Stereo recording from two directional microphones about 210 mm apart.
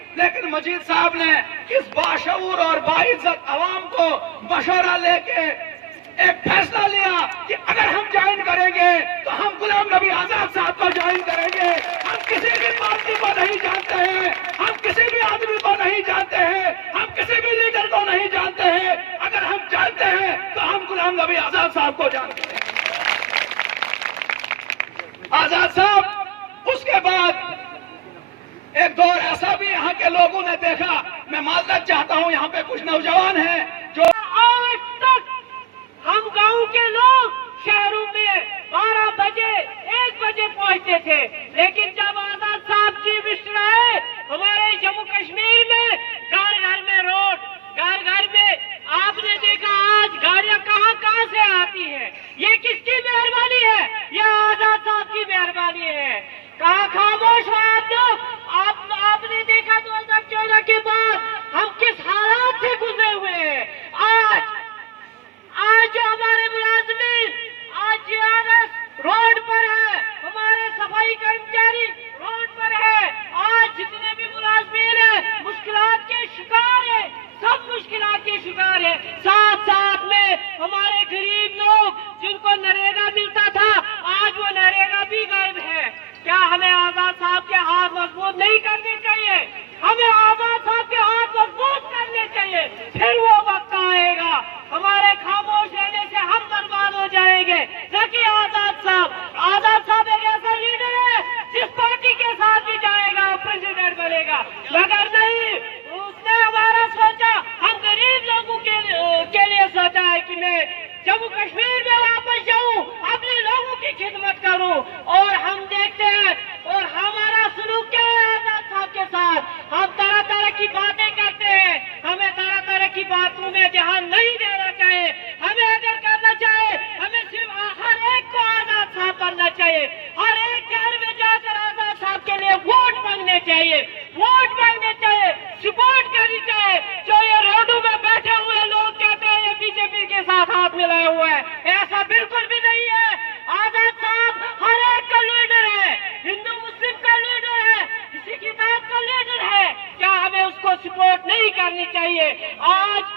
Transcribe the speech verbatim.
लेकिन मजीद साहब ने इस बाशऊर और बाइज्जत अवाम को मशवरा लेके एक फैसला लिया कि अगर हम ज्वाइन करेंगे तो हम गुलाम नबी आजाद साहब को ज्वाइन करेंगे। हम किसी भी पार्टी को नहीं जानते हैं, हम किसी भी आदमी को नहीं जानते हैं, हम किसी भी लीडर को नहीं जानते हैं। अगर हम जानते हैं तो हम गुलाम नबी आजाद साहब को जानते हैं। आजाद साहब, उसके बाद एक दौर ऐसा भी यहाँ के लोगों ने देखा, मैं माजरत चाहता हूँ, यहाँ पे कुछ नौजवान हैं जो आज तक हम गांव के लोग शहरों में बारह बजे एक बजे पहुंचते थे, लेकिन जब आजाद साहब जी विश्व रहे हमारे जम्मू कश्मीर में घर घर में रोड, घर घर में आपने देखा आज गाड़ियां कहां कहां से आती हैं। ये किसकी मेहरबानी है? ये आजाद साहब की मेहरबानी है। कहा खामोश हो आप लोग। आप, आपने देखा दो हजार चौदह के बाद हम किस हालात से गुजरे हुए हैं। आज आज जो हमारे मुलाजिमीन आज जीआरएस रोड पर है, हमारे सफाई कर्मचारी रोड पर है, आज जितने भी मुलाजिमीन है मुश्किलात के शिकार है, सब मुश्किलात के शिकार है। साथ साथ में हमारे गरीब लोग जिनको नरेगा मिलता था, आज वो नरेगा भी गायब है। क्या हमें आजाद साहब के हाथ मजबूत नहीं करने चाहिए? हमें आजाद साहब के हाथ मजबूत करने चाहिए। फिर वो वक्त आएगा हमारे खामोश रहने से हम बर्बाद हो जाएंगे। देखिए आजाद साहब, आजाद साहब एक ऐसा लीडर है जिस पार्टी के साथ भी जाएगा प्रेसिडेंट बनेगा, मगर नहीं, उसने हमारा सोचा, हम गरीब लोगों के, के लिए सोचा है कि मैं जम्मू कश्मीर में वापस जाऊं, अपने लोगों की खिदमत करूं। और हम देखते हैं और हमारा सलूक क्या है आजाद साहब के साथ। हम तरह तरह की बातें करते हैं, हमें तरह तरह की बातों में ध्यान नहीं देना चाहिए। हमें अगर करना चाहिए, हमें सिर्फ हर एक को आजाद साहब बनना चाहिए। हर एक घर में जाकर आजाद साहब के लिए वोट मांगने चाहिए, वोट मांगने चाहिए, सपोर्ट करनी चाहिए। जो ये रोडों में बैठे हुए लोग कहते हैं ये बीजेपी के साथ हाथ मिलाया हुआ है, ऐसा बिल्कुल भी नहीं है। आजाद साहब हर एक का लीडर है, हिंदू मुस्लिम का लीडर है, किसी की जात का लीडर है। क्या हमें उसको सपोर्ट नहीं करनी चाहिए? आज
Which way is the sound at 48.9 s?
35° left (ahead or behind).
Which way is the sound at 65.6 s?
10° left (ahead or behind).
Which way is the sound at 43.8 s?
10° left (ahead or behind).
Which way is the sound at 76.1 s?
50° left (ahead or behind).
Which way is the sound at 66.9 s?
Centre (ahead or behind).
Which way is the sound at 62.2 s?
10° right (ahead or behind).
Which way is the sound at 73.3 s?
50° left (ahead or behind).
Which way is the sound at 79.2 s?
40° left (ahead or behind).